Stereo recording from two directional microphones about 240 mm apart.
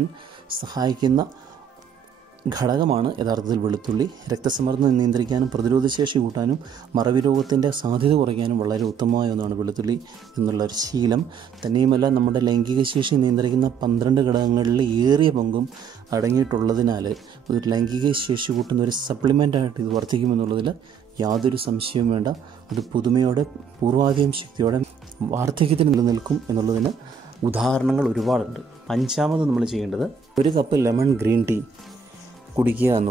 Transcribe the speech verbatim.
സഹായിക്കുന്ന ഘടകമാണ് യഥാർത്ഥത്തിൽ വെളുത്തുള്ളി. രക്തസമ്മർദ്ദം നിയന്ത്രിക്കാനും പ്രതിരോധശേഷി കൂട്ടാനും മറവി രോഗത്തിൻ്റെ സാധ്യത കുറയ്ക്കാനും വളരെ ഉത്തമമായ ഒന്നാണ് വെളുത്തുള്ളി എന്നുള്ളൊരു ശീലം. തന്നെയുമല്ല, നമ്മുടെ ലൈംഗിക ശേഷി നിയന്ത്രിക്കുന്ന പന്ത്രണ്ട് ഘടകങ്ങളിൽ ഏറിയ പങ്കും അടങ്ങിയിട്ടുള്ളതിനാൽ ഒരു ലൈംഗിക ശേഷി കൂട്ടുന്ന ഒരു സപ്ലിമെൻ്റായിട്ട് ഇത് വർദ്ധിക്കുമെന്നുള്ളതിൽ യാതൊരു സംശയവും വേണ്ട. അത് പുതുമയോടെ പൂർവാധികം ശക്തിയോടെ വാർദ്ധക്യത്തിന് നിലനിൽക്കും എന്നുള്ളതിന് ഉദാഹരണങ്ങൾ ഒരുപാടുണ്ട്. അഞ്ചാമത് നമ്മൾ ചെയ്യേണ്ടത് ഒരു കപ്പ് ലെമൺ ഗ്രീൻ ടീ കുടിക്കുക എന്നുള്ളത്.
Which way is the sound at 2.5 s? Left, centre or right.
Centre.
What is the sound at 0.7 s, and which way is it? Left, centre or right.
Speech, centre.